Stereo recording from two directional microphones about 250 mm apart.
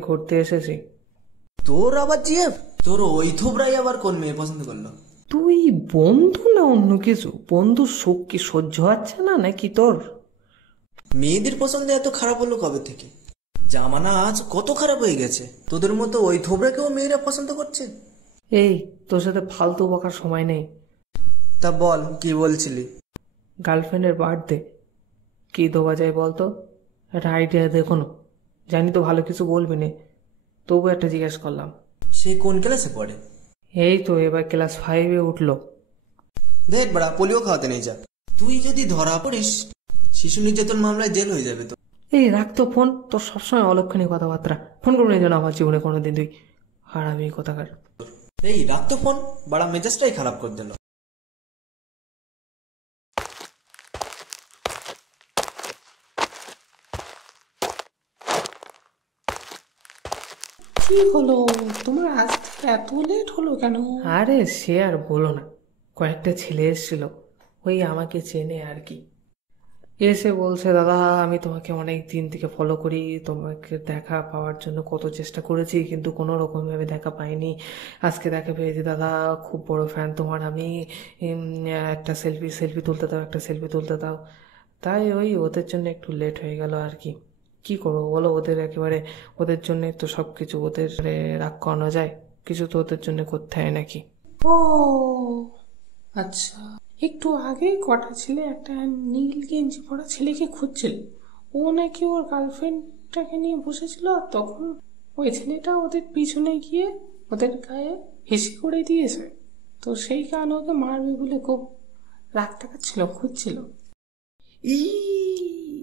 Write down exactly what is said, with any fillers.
করতে এসেছি। তোর আবার জিএফ? তোর ওই থোবরাই আবার কোন মেয়ে পছন্দ করলো? তুই বন্ধু না অন্য কিছু? বন্ধু শোক কি সহ্য হচ্ছে না নাকি তোর? মেয়েদের পছন্দে এত খারাপ হলো কবে থেকে? জামানা আজ কত খারাপ হয়ে গেছে, তোদের মতো ওই থোবরাকেও মেয়েরা পছন্দ করছে। এই তোর সাথে ফালতু বকার সময় নেই। তা বল, কি বলছিলি? গার্লফ্রেন্ডের বার্থডে, কি দেওয়া যায় বলতো? একটা আইডিয়া দে কোনো। জানি তো ভালো কিছু বলবি না, তবু একটা জিজ্ঞেস করলাম। সে কোন ক্লাসে পড়ে? এই তো এবার ক্লাস ফাইভে উঠলো। দেখ বড়া, পোলিও খাওয়াতে নেই যা। তুই যদি ধরা পড়িস শিশু নির্যাতন মামলায় জেল হয়ে যাবে তো। এই রাখতো ফোন, তোর সবসময় অলক্ষণী কথাবার্তা। ফোন করবি না যেন আমার জীবনে কোনোদিন তুই। আর আমি কথাকার। এই রাখতো ফোন, বড়া মেজাজটাই খারাপ করে দিল। কি হলো তোমার আসতে এত লেট হলো কেন? আরে সে আর বলো না, কয়েকটা ছেলে এসেছিল, ওই আমাকে চেনে আর কি। এসে বলছে, দাদা আমি তোমাকে অনেক দিন থেকে ফলো করি, তোমাকে দেখা পাওয়ার জন্য কত চেষ্টা করেছি কিন্তু কোনো রকমভাবে দেখা পাইনি, আজকে দেখা পেয়েছি দাদা, খুব বড় ফ্যান তোমার আমি, একটা সেলফি সেলফি তুলতে দাও একটা সেলফি তুলতে দাও। তাই ওই ওদের জন্য একটু লেট হয়ে গেল আর কি। কি করবো বলো, ওদের একেবারে ওদের জন্য তো সব কিছু ওদের রাগ করানো যায়, কিছু তো ওদের জন্য করতে হয় নাকি। ও আচ্ছা, একটু আগে কটা ছেলে একটা নীল গেঞ্জি পরা ছেলেকে খুঁজছিল, ও নাকি ওর গার্লফ্রেন্ডটাকে নিয়ে বসেছিল, আর তখন ওই ছেলেটা ওদের পিছনে গিয়ে ওদের গায়ে হেসে করে দিয়েছে, তো সেই কারণে ওকে মারবে বলে খুব রাগ টাকাচ্ছিল, খুঁজছিল। ই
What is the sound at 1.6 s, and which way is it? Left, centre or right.
A man's voice, centre.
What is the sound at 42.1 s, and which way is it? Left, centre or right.
Speech, right.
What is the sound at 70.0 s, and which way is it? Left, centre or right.
Speech, right.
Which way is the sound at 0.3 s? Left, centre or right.
Right.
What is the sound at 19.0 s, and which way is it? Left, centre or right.
Speech, right.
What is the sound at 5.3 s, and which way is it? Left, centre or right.
A woman's voice, right.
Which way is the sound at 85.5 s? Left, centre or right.
Right.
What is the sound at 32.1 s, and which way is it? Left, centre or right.
A man's voice, right.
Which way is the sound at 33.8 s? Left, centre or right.
Right.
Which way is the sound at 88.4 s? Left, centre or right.
Right.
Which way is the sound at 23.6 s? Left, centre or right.
Right.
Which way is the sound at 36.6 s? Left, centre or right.
Centre.